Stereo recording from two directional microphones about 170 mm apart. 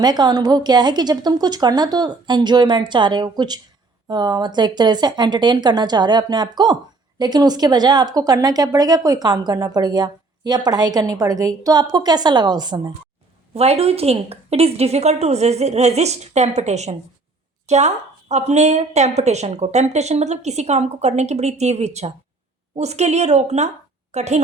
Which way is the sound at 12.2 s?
25° right (ahead or behind).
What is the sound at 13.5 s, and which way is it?
A woman's voice, 35° right (ahead or behind).